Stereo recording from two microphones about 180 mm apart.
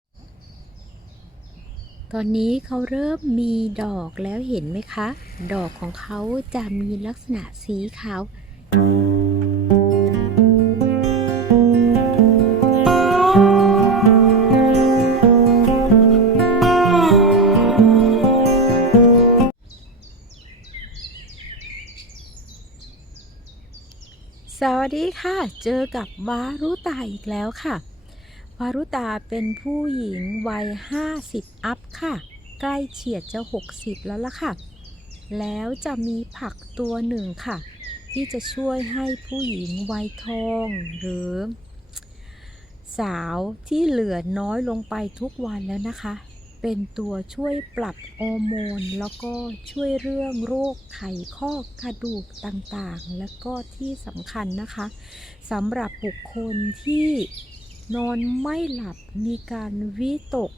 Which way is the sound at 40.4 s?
5° left (ahead or behind).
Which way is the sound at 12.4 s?
Centre (ahead or behind).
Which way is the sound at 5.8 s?
5° right (ahead or behind).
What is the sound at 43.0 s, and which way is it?
Speech, centre (ahead or behind).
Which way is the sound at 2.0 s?
5° right (ahead or behind).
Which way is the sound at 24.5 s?
Centre (ahead or behind).